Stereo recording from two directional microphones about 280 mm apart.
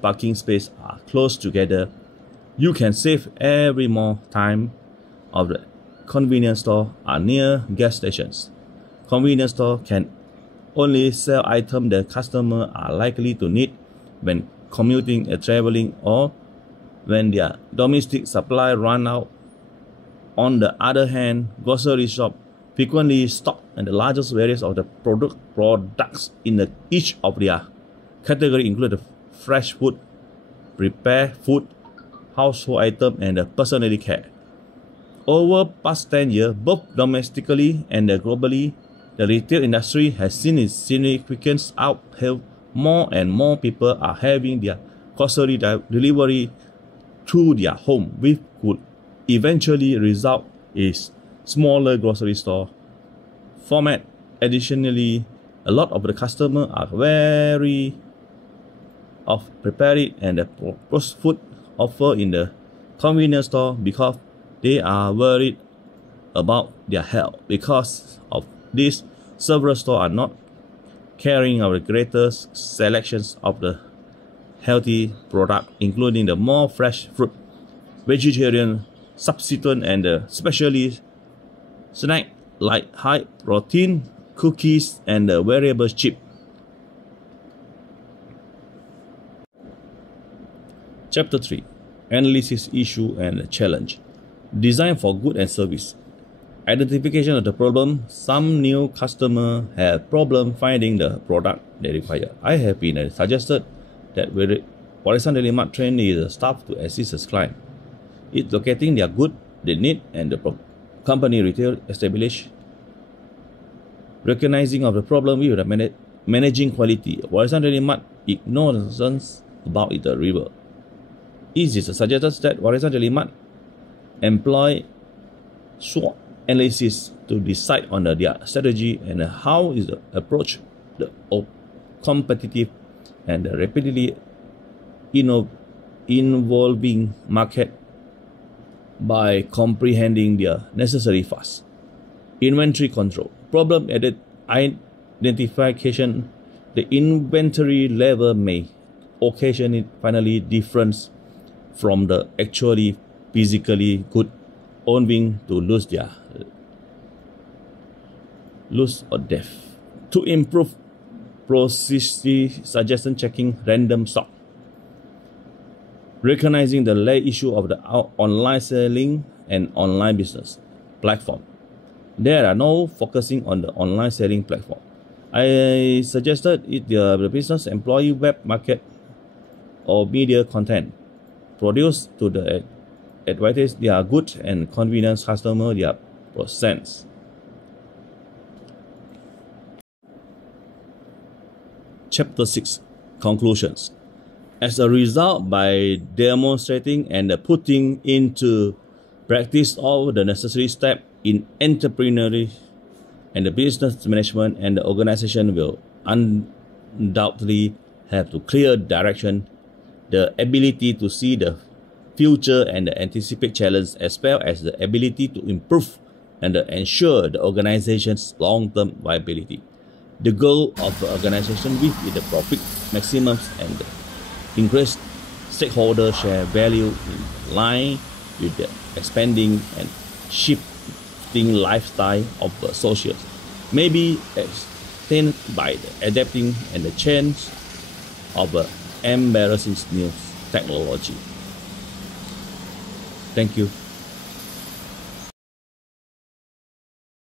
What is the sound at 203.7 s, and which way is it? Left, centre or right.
Speech, right.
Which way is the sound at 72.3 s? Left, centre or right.
Right.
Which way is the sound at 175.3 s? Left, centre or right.
Centre.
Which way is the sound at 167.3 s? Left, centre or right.
Right.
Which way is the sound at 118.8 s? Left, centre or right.
Right.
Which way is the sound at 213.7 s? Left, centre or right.
Right.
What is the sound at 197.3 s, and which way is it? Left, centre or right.
Speech, right.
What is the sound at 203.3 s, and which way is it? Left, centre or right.
Speech, centre.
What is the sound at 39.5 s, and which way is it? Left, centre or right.
Speech, centre.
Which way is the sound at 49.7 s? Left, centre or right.
Centre.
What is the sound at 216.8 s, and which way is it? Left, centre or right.
Speech, right.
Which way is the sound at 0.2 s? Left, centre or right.
Right.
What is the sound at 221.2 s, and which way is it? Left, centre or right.
Speech, centre.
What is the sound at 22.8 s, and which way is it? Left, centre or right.
Speech, centre.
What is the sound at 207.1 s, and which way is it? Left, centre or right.
Speech, right.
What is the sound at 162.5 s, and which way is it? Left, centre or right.
Speech, right.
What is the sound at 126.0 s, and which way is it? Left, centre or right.
A man's voice, centre.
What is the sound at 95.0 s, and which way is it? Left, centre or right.
Speech, right.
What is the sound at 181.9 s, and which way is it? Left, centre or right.
Speech, right.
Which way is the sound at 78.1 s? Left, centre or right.
Right.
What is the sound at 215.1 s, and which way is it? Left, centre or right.
Speech, right.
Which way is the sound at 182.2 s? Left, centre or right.
Centre.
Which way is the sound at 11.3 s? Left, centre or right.
Centre.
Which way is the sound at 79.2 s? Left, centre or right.
Right.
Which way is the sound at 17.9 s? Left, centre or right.
Right.